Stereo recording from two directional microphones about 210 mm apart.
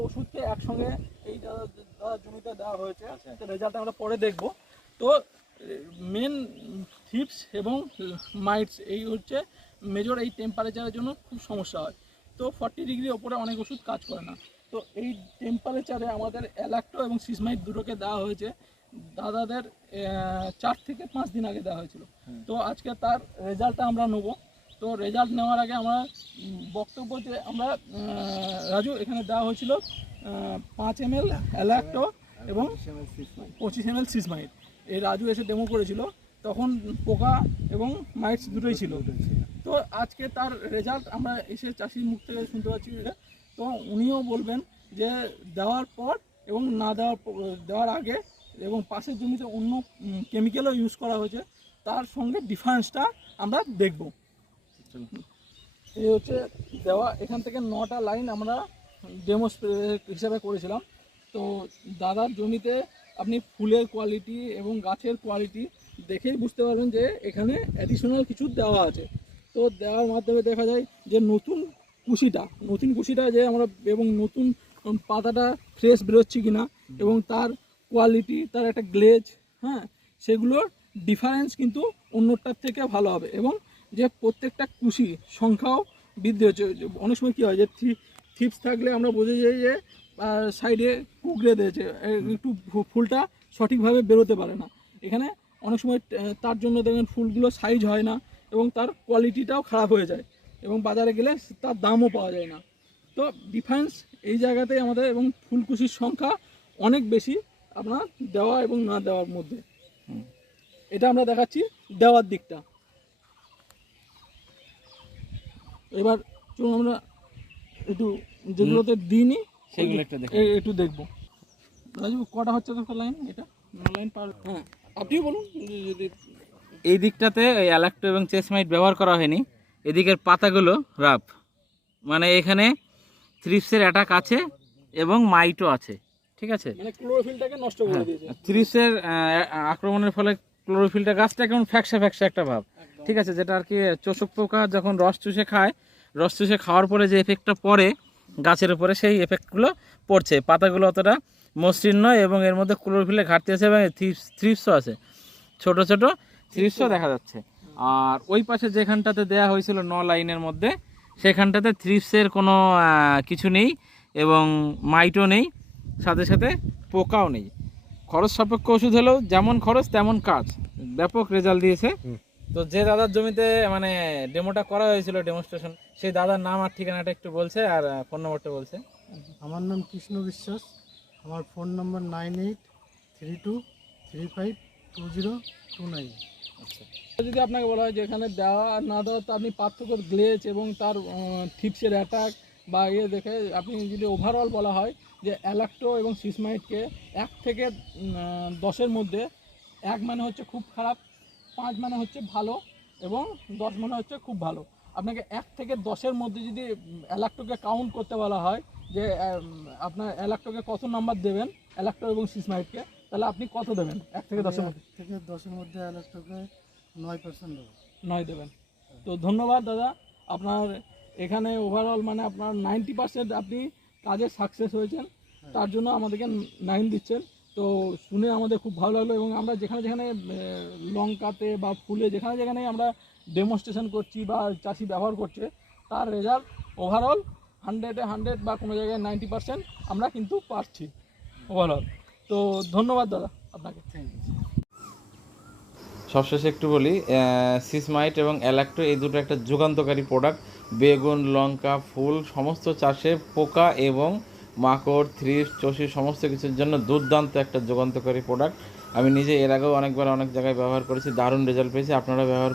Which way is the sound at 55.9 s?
5° left (ahead or behind).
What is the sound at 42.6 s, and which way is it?
Speech, 40° right (ahead or behind).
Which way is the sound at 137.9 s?
10° right (ahead or behind).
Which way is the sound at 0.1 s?
10° left (ahead or behind).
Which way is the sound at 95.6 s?
35° left (ahead or behind).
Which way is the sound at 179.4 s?
Centre (ahead or behind).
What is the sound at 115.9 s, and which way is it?
Speech, 30° left (ahead or behind).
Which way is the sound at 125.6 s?
30° right (ahead or behind).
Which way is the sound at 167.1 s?
5° right (ahead or behind).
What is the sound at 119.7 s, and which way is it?
Speech, 40° right (ahead or behind).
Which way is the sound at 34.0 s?
35° right (ahead or behind).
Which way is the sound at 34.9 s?
10° right (ahead or behind).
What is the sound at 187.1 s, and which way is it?
Speech, 45° left (ahead or behind).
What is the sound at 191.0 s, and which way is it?
Speech, 45° left (ahead or behind).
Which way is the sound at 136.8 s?
25° right (ahead or behind).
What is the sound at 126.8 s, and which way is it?
Speech, 15° right (ahead or behind).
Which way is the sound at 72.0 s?
25° left (ahead or behind).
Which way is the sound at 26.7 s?
10° right (ahead or behind).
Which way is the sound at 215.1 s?
15° right (ahead or behind).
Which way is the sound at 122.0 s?
20° right (ahead or behind).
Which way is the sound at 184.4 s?
Centre (ahead or behind).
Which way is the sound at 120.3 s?
25° left (ahead or behind).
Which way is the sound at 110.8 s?
40° left (ahead or behind).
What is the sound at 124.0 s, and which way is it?
Speech, 40° right (ahead or behind).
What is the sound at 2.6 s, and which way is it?
Speech, centre (ahead or behind).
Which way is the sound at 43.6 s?
10° right (ahead or behind).